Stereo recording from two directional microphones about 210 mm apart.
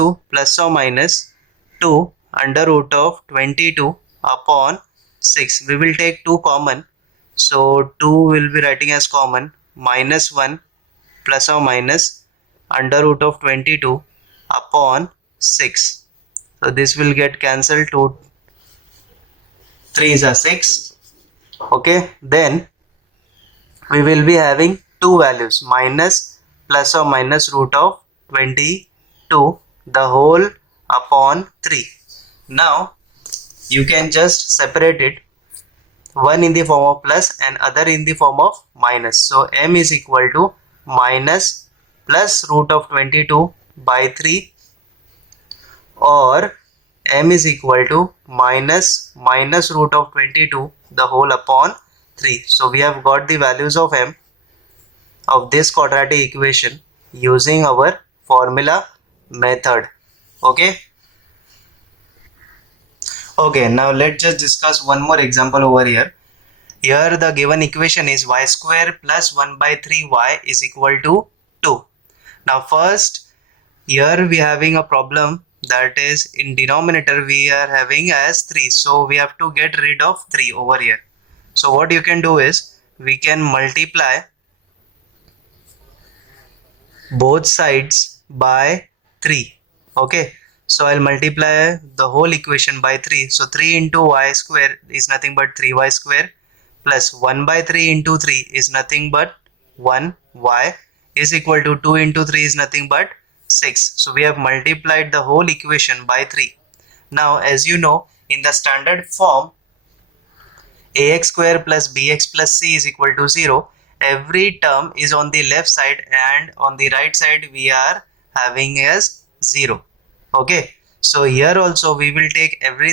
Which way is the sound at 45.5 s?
15° right (ahead or behind).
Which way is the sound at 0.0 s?
40° right (ahead or behind).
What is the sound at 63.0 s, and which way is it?
Speech, 35° right (ahead or behind).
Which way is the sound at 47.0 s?
20° right (ahead or behind).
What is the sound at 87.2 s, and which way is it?
Speech, 45° right (ahead or behind).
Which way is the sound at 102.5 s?
45° right (ahead or behind).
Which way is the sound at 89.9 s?
45° right (ahead or behind).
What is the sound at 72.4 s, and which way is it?
A man's voice, 40° right (ahead or behind).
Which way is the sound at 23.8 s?
15° right (ahead or behind).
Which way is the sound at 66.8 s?
40° right (ahead or behind).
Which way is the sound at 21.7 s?
15° right (ahead or behind).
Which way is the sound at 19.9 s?
25° right (ahead or behind).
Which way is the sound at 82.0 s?
45° right (ahead or behind).